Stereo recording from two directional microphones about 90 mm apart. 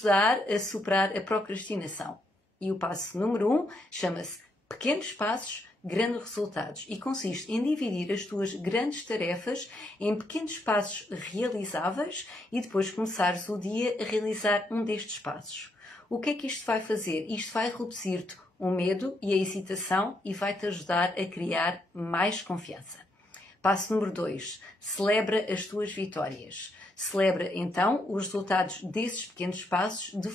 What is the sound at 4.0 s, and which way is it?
A woman's voice, 5° left (ahead or behind).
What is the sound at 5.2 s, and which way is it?
Speech, 20° left (ahead or behind).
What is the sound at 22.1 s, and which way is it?
Speech, 5° left (ahead or behind).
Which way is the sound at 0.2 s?
15° left (ahead or behind).